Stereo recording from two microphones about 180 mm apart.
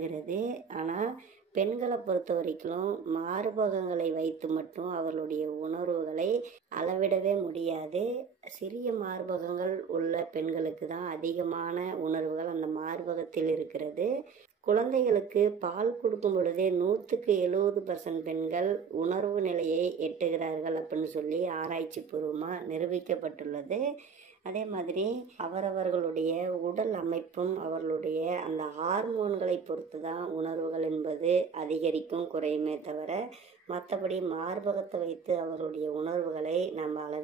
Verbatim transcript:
ஆனால் பெண்களை பொறுத்த வரைக்கும் மார்பகங்களை வைத்து மட்டும் அவர்களுடைய உணர்வுகளை அளவிடவே முடியாது. சிறிய மார்பகங்கள் உள்ள பெண்களுக்கு தான் அதிகமான உணர்வுகள் அந்த மார்பகத்தில் இருக்கிறது. குழந்தைகளுக்கு பால் கொடுக்கும் பொழுதே நூற்றுக்கு எழுபது பர்சன்ட் பெண்கள் உணர்வு நிலையை எட்டுகிறார்கள் அப்படின்னு சொல்லி ஆராய்ச்சி பூர்வமாக நிரூபிக்கப்பட்டுள்ளது. அதே மாதிரி அவரவர்களுடைய உடல் அமைப்பும் அவர்களுடைய அந்த ஹார்மோன்களை பொறுத்து தான் உணர்வுகள் என்பது அதிகரிக்கும் குறையுமே தவிர மற்றபடி மார்பகத்தை வைத்து அவர்களுடைய உணர்வுகளை நம்ம அளவு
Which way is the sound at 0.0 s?
45° right (ahead or behind).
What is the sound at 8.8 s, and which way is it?
A woman's voice, 45° right (ahead or behind).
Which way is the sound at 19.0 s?
40° right (ahead or behind).